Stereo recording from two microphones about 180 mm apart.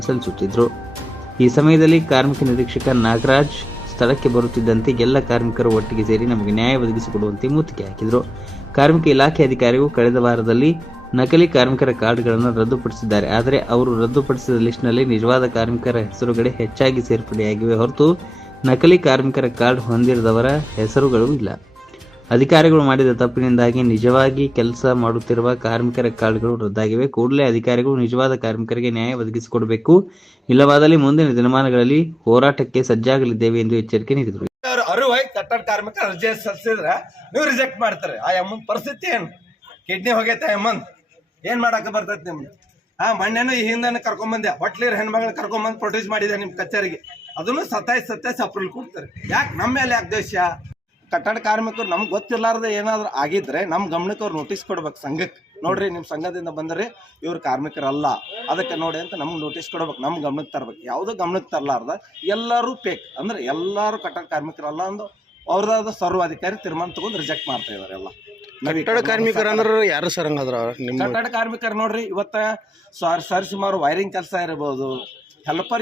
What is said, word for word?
ಸಲ್ಲಿಸುತ್ತಿದ್ದರು. ಈ ಸಮಯದಲ್ಲಿ ಕಾರ್ಮಿಕ ನಿರೀಕ್ಷಕ ನಾಗರಾಜ್ ಸ್ಥಳಕ್ಕೆ ಬರುತ್ತಿದ್ದಂತೆ ಎಲ್ಲ ಕಾರ್ಮಿಕರು ಒಟ್ಟಿಗೆ ಸೇರಿ ನಮಗೆ ನ್ಯಾಯ ಒದಗಿಸಿಕೊಡುವಂತೆ ಮುತ್ತಿಗೆ ಹಾಕಿದರು. ಕಾರ್ಮಿಕ ಇಲಾಖೆ ಅಧಿಕಾರಿಗಳು ಕಳೆದ ವಾರದಲ್ಲಿ ನಕಲಿ ಕಾರ್ಮಿಕರ ಕಾರ್ಡ್ಗಳನ್ನು ರದ್ದುಪಡಿಸಿದ್ದಾರೆ. ಆದರೆ ಅವರು ರದ್ದುಪಡಿಸಿದ ಲಿಸ್ಟ್ನಲ್ಲಿ ನಿಜವಾದ ಕಾರ್ಮಿಕರ ಹೆಸರುಗಳೇ ಹೆಚ್ಚಾಗಿ ಸೇರ್ಪಡೆಯಾಗಿವೆ ಹೊರತು ನಕಲಿ ಕಾರ್ಮಿಕರ ಕಾರ್ಡ್ ಹೊಂದಿರದವರ ಹೆಸರುಗಳು ಇಲ್ಲ. ಅಧಿಕಾರಿಗಳು ಮಾಡಿದ ತಪ್ಪಿನಿಂದಾಗಿ ನಿಜವಾಗಿ ಕೆಲಸ ಮಾಡುತ್ತಿರುವ ಕಾರ್ಮಿಕರ ಕಾರ್ಡ್ಗಳು ರದ್ದಾಗಿವೆ. ಕೂಡಲೇ ಅಧಿಕಾರಿಗಳು ನಿಜವಾದ ಕಾರ್ಮಿಕರಿಗೆ ನ್ಯಾಯ ಒದಗಿಸಿಕೊಡಬೇಕು, ಇಲ್ಲವಾದಲ್ಲಿ ಮುಂದಿನ ದಿನಮಾನಗಳಲ್ಲಿ ಹೋರಾಟಕ್ಕೆ ಸಜ್ಜಾಗಲಿದ್ದೇವೆ ಎಂದು ಎಚ್ಚರಿಕೆ ನೀಡಿದರು. ಅರುವೈ ಕಟ್ಟಡ ಕಾರ್ಮಿಕ ಅರ್ಜಿ ಸಲ್ಲಿಸಿದ್ರೆ ನೀವು ರಿಜೆಕ್ಟ್ ಮಾಡ್ತಾರೆ. ಆ ಅಮ್ಮನ ಪರಿಸ್ಥಿತಿ ಏನು? ಕಿಡ್ನಿ ಹೋಗೈತೆ ಅಮ್ಮನ್, ಏನ್ ಮಾಡಾಕ ಬರ್ತೈತಿ ನಿಮ್ಗೆ? ಆ ಮೊನ್ನೆನು ಈ ಹಿಂದೆ ಕರ್ಕೊಂಬಂದೆ, ಹೊಟ್ಲಿರ್ ಹೆಣ್ಮಗಳನ್ನ ಕರ್ಕೊಂಬಂದು ಪ್ರೊಡ್ಯೂಸ್ ಮಾಡಿದೆ ನಿಮ್ ಕಚೇರಿಗೆ. ಅದನ್ನು ಸತ್ತಾಯಿಸ್ ಸತ್ತಾಯಿಸ್ ಅಪ್ರೂಲ್ ಕೊಡ್ತಾರೆ. ಯಾಕೆ ನಮ್ಮ ಮೇಲೆ ಯಾಕೆ ದೇಶ? ಕಟ್ಟಡ ಕಾರ್ಮಿಕರು ನಮ್ಗೆ ಗೊತ್ತಿರ್ಲಾರ್ದೆ ಏನಾದ್ರು ಆಗಿದ್ರೆ ನಮ್ಮ ಗಮನಕ್ಕೆ ಅವ್ರು ನೋಟಿಸ್ ಕೊಡ್ಬೇಕು ಸಂಘಕ್ಕೆ. ನೋಡ್ರಿ ನಿಮ್ಮ ಸಂಘದಿಂದ ಬಂದರೆ ಇವ್ರು ಕಾರ್ಮಿಕರಲ್ಲ, ಅದಕ್ಕೆ ನೋಡಿ ಅಂತ ನಮ್ಗೆ ನೋಟಿಸ್ ಕೊಡ್ಬೇಕು, ನಮ್ಮ ಗಮನಕ್ಕೆ ತರ್ಬೇಕು. ಯಾವುದೋ ಗಮನಕ್ಕೆ ತರಲಾರ್ದ ಎಲ್ಲರೂ ಫೇಕ್ ಅಂದ್ರೆ ಎಲ್ಲರೂ ಕಟ್ಟಡ ಕಾರ್ಮಿಕರಲ್ಲ ಅಂದು ಅವ್ರದಾದ ಸರ್ವಾಧಿಕಾರಿ ತೀರ್ಮಾನ ತಗೊಂಡು ರಿಜೆಕ್ಟ್ ಮಾಡ್ತಾ ಇದಾರೆ. ಎಲ್ಲ ಕಟ್ಟಡ ಕಾರ್ಮಿಕರು ಅಂದ್ರೆ ಯಾರು ಸರ್? ಹಂಗಾದ್ರ ಕಟ್ಟಡ ಕಾರ್ಮಿಕರು ನೋಡ್ರಿ ಇವತ್ತ ಸರ್ ಸುಮಾರು ವೈರಿಂಗ್ ಕೆಲಸ ಇರಬಹುದು, ಹೆಲ್ಪರ್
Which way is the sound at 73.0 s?
5° left (ahead or behind).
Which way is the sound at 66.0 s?
5° right (ahead or behind).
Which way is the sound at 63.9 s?
5° right (ahead or behind).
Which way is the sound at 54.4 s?
25° right (ahead or behind).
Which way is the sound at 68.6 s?
20° right (ahead or behind).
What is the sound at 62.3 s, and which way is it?
A man's voice, 25° right (ahead or behind).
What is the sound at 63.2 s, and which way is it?
A man's voice, 25° right (ahead or behind).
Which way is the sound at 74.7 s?
25° right (ahead or behind).